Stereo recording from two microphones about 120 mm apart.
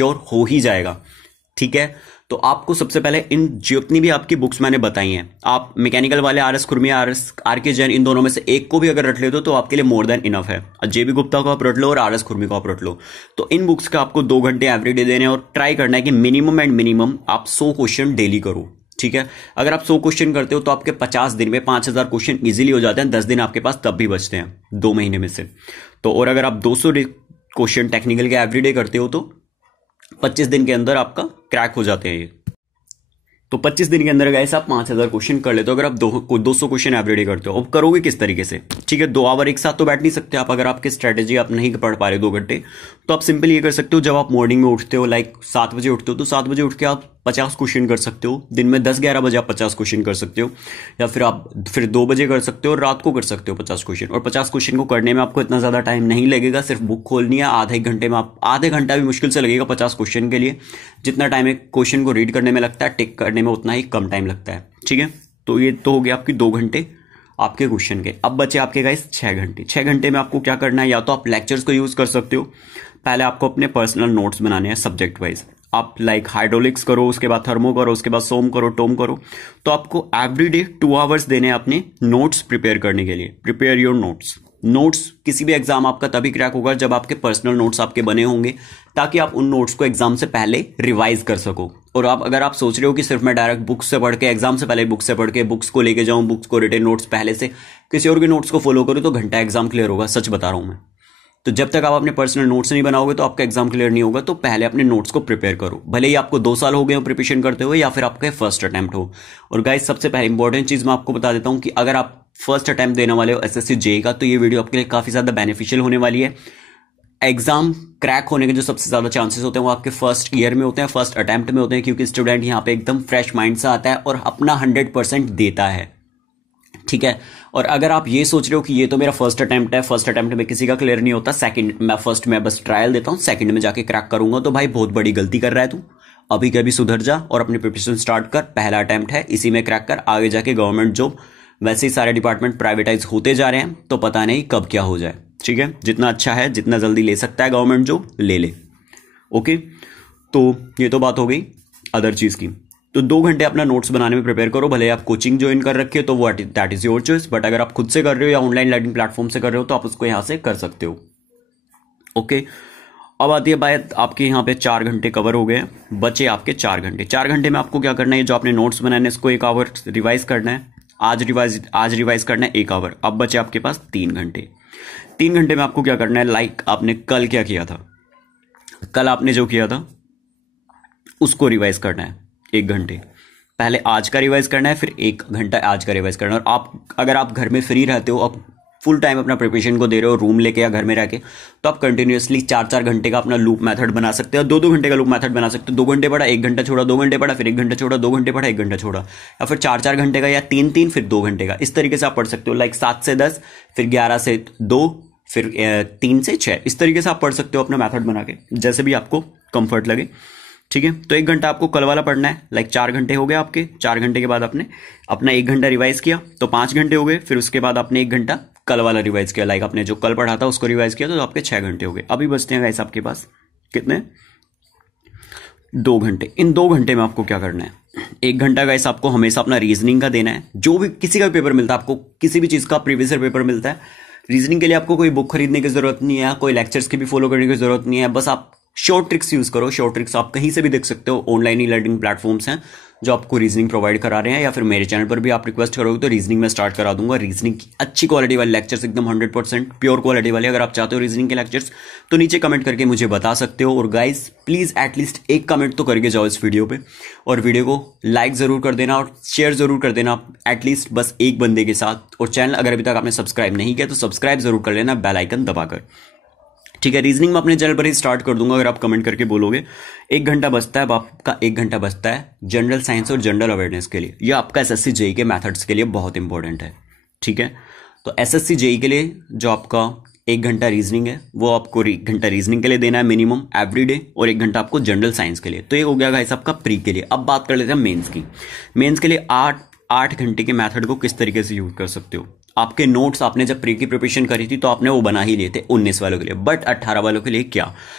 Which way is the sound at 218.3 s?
5° right (ahead or behind).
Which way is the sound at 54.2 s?
10° right (ahead or behind).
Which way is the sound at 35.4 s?
10° right (ahead or behind).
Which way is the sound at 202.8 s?
5° right (ahead or behind).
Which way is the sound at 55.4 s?
20° right (ahead or behind).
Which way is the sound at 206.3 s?
Centre (ahead or behind).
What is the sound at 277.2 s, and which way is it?
Speech, 15° right (ahead or behind).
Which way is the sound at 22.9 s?
5° right (ahead or behind).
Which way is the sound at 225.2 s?
10° right (ahead or behind).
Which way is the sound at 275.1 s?
Centre (ahead or behind).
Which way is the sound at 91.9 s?
10° right (ahead or behind).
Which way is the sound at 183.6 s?
5° right (ahead or behind).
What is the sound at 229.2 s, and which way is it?
Speech, 5° right (ahead or behind).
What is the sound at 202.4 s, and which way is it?
Speech, 25° right (ahead or behind).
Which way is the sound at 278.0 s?
Centre (ahead or behind).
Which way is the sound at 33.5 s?
15° right (ahead or behind).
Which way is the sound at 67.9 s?
20° right (ahead or behind).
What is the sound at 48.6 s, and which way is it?
Speech, 15° right (ahead or behind).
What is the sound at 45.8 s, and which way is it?
Speech, 5° right (ahead or behind).